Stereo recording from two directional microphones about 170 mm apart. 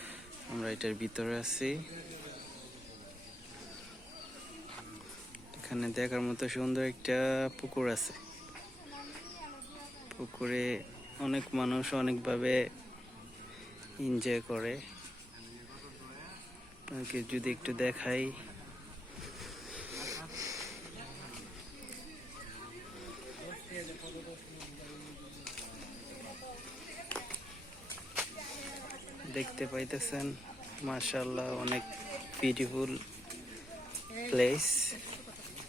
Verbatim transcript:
আমরা এটার ভিতরে আছি। এখানে দেখার মতো সুন্দর একটা পুকুর আছে। পুকুরে অনেক মানুষ অনেকভাবে এনজয় করে। আপনাকে যদি একটু দেখাই, দেখতে পাইতেছেন মাশাআল্লাহ, অনেক বিউটিফুল প্লেস।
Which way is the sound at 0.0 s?
5° right (ahead or behind).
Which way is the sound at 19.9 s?
20° right (ahead or behind).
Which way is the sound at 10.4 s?
5° right (ahead or behind).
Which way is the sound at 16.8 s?
5° right (ahead or behind).